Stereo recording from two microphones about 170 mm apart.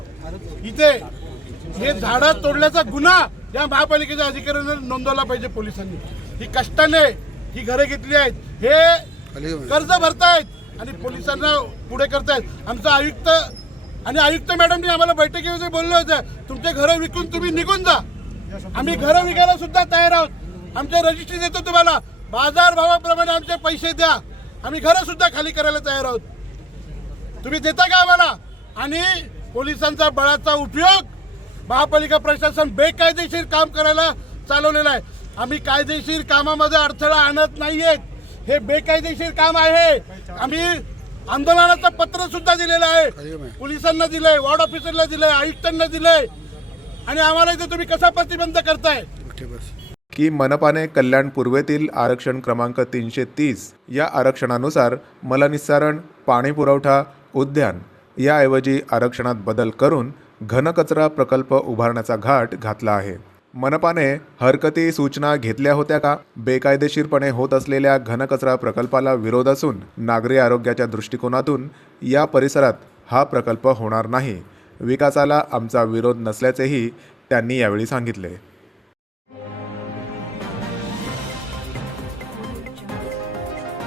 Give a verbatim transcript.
इथे हे झाडं तोडल्याचा गुन्हा या महापालिकेच्या अधिकाऱ्यांना नोंदवला पाहिजे पोलिसांनी। ही कष्टाने ही घरे घेतली आहेत, हे कर्ज भरतायत आणि पोलिसांना पुढे करतायत। आमचा आयुक्त आणि आयुक्त मॅडमनी आम्हाला बैठकीमध्ये बोलले होते, तुमचे घरं विकून तुम्ही निघून जा, आम्ही घरं विकायला सुद्धा तयार आहोत, आमचे रजिस्ट्री देतो तुम्हाला, बाजार भावाप्रमाणे आमचे पैसे द्या, आम्ही घरं सुद्धा खाली करायला तयार आहोत, तुम्ही देता का आम्हाला? आणि पोलिसांचा बळाचा उपयोग महापालिका प्रशासन बेकायदेशीर काम करायला चालवलेला आहे। आम्ही कायदेशीर कामामध्ये अडथळा आणत नाहीयेत, हे बेकायदेशीर काम आहे। आम्ही आंदोलनाचं पत्र सुद्धा दिलेलं आहे, पोलिसांना दिलंय, वॉर्ड ऑफिसरला दिलंय, आयुक्तांना दिलंय, आणि आम्हाला इथे तुम्ही कसा प्रतिबंध करताय? की मनपाने कल्याण पूर्वेतील आरक्षण क्रमांक तीनशे तीस या आरक्षणानुसार मलनिस्सारण, पाणी पुरवठा, उद्यान याऐवजी आरक्षणात बदल करून घनकचरा प्रकल्प उभारण्याचा घाट घातला आहे। मनपाने हरकती सूचना घेतल्या होत्या का? बेकायदेशीरपणे होत असलेल्या घनकचरा प्रकल्पाला विरोध असून नागरी आरोग्याच्या दृष्टिकोनातून या परिसरात हा प्रकल्प होणार नाही, विकासाला आमचा विरोध नसल्याचेही त्यांनी यावेळी सांगितले।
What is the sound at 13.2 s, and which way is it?
Speech, 10° left (ahead or behind).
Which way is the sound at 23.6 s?
30° left (ahead or behind).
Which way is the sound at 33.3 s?
30° left (ahead or behind).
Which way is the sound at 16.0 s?
30° left (ahead or behind).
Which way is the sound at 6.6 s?
30° left (ahead or behind).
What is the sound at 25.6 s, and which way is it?
A man's voice, 30° left (ahead or behind).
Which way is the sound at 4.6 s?
5° left (ahead or behind).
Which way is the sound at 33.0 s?
10° left (ahead or behind).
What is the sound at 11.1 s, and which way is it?
Speech, 30° left (ahead or behind).